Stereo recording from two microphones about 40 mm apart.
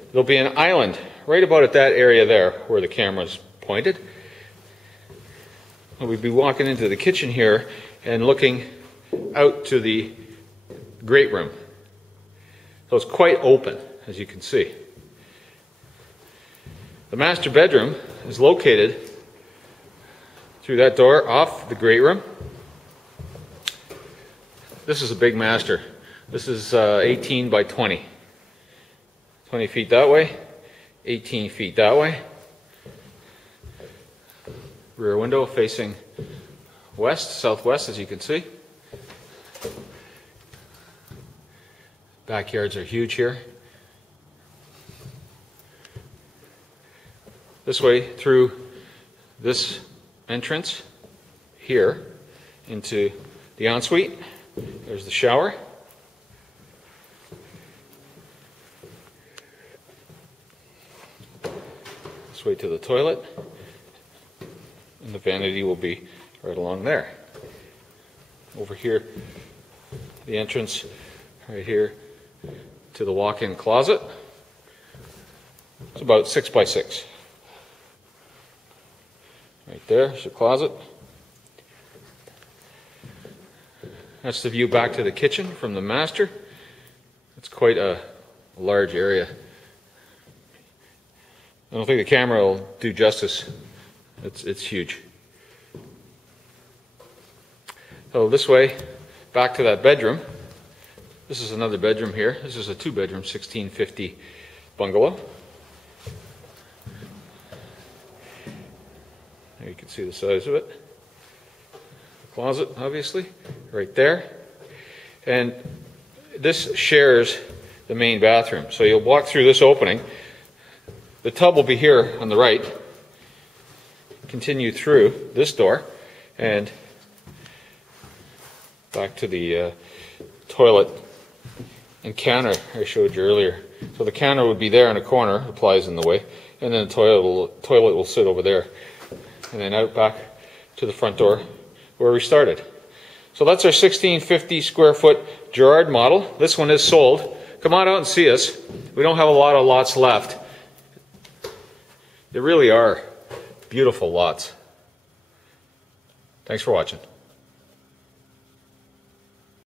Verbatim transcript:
There'll be an island right about at that area there where the camera's pointed. And we'd be walking into the kitchen here and looking out to the great room. So it's quite open, as you can see. The master bedroom is located through that door off the great room. This is a big master. This is uh, eighteen by twenty. twenty feet that way, eighteen feet that way. Rear window facing west, southwest, as you can see. Backyards are huge here. This way through this entrance here into the ensuite. There's the shower. This way to the toilet. And the vanity will be right along there. Over here, the entrance right here to the walk-in closet. It's about six by six. Right there's your closet. That's the view back to the kitchen from the master. It's quite a large area. I don't think the camera will do justice. It's, it's huge. So this way, back to that bedroom. This is another bedroom here. This is a two-bedroom sixteen fifty bungalow. There you can see the size of it. The closet, obviously, right there. And this shares the main bathroom. So you'll walk through this opening. The tub will be here on the right. Continue through this door and back to the uh, toilet and counter I showed you earlier. So the counter would be there in a corner, the plies in the way, and then the toilet will, toilet will sit over there. And then out back to the front door where we started. So that's our sixteen fifty square foot Gerard model. This one is sold. Come on out and see us. We don't have a lot of lots left. They really are beautiful lots. Thanks for watching.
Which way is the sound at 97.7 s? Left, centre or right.
Centre.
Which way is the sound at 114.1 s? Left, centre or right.
Centre.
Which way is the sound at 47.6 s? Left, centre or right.
Centre.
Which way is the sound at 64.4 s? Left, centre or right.
Centre.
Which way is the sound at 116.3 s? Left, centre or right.
Centre.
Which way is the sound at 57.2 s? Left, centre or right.
Centre.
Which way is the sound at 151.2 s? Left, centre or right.
Centre.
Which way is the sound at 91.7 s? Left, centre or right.
Centre.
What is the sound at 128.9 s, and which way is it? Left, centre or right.
A man's voice, centre.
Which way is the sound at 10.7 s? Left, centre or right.
Centre.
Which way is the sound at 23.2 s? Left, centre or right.
Centre.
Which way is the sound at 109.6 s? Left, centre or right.
Centre.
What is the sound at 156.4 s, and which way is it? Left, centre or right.
Speech, centre.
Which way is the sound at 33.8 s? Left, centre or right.
Centre.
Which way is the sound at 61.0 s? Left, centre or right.
Centre.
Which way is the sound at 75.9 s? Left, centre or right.
Centre.